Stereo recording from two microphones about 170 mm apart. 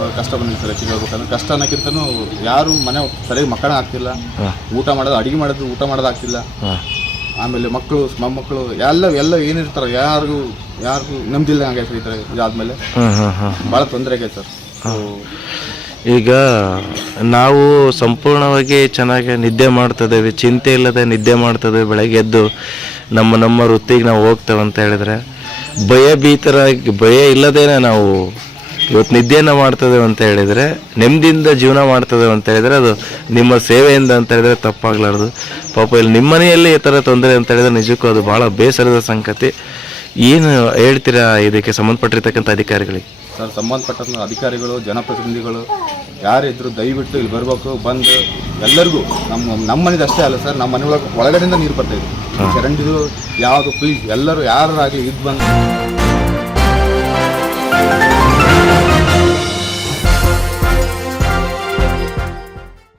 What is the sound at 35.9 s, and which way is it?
A man's voice, 5° right (ahead or behind).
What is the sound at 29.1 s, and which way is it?
A man's voice, centre (ahead or behind).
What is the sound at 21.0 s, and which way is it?
A man's voice, 10° left (ahead or behind).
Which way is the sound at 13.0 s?
10° left (ahead or behind).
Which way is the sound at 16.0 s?
5° right (ahead or behind).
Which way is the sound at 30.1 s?
Centre (ahead or behind).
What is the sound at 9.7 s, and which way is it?
Speech, 5° right (ahead or behind).